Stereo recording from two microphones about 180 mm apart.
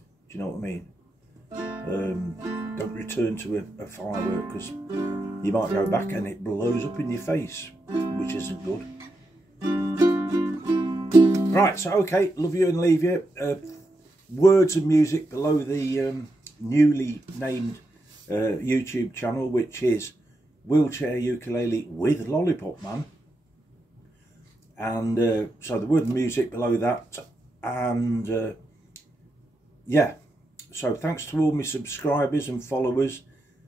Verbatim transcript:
Do you know what I mean? Um, don't return to a, a firework, because you might go back and it blows up in your face, which isn't good. Right, so okay, love you and leave you. Uh, words and music below the um, newly named uh, YouTube channel, which is Wheelchair Ukulele with Lollipop Man. And uh, so the word and music below that. And uh, yeah, so thanks to all my subscribers and followers.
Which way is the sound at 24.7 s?
15° left (ahead or behind).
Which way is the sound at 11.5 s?
15° left (ahead or behind).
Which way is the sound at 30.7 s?
15° left (ahead or behind).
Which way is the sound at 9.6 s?
20° right (ahead or behind).